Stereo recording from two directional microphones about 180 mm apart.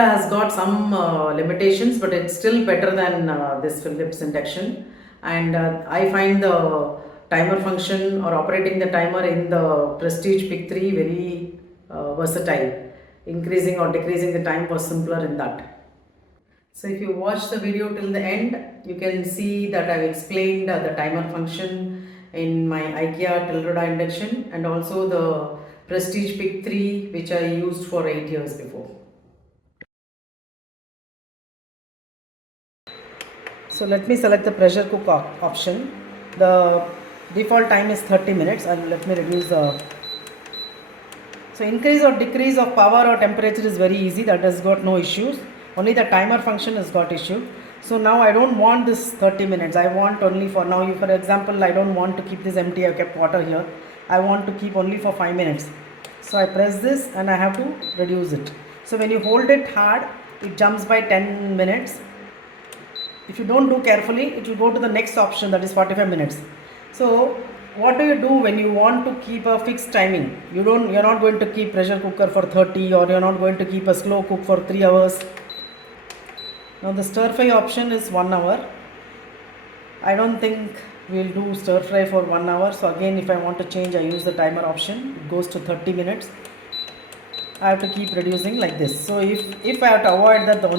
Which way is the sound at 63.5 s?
65° right (ahead or behind).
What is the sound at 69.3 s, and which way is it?
A man's voice, 65° right (ahead or behind).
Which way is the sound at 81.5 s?
75° right (ahead or behind).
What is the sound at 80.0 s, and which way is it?
A man's voice, 75° right (ahead or behind).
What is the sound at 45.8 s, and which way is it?
A woman's voice, 70° right (ahead or behind).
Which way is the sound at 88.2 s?
70° right (ahead or behind).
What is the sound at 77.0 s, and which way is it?
A man's voice, 75° right (ahead or behind).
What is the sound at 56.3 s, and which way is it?
A woman's voice, 70° right (ahead or behind).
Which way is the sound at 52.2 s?
70° right (ahead or behind).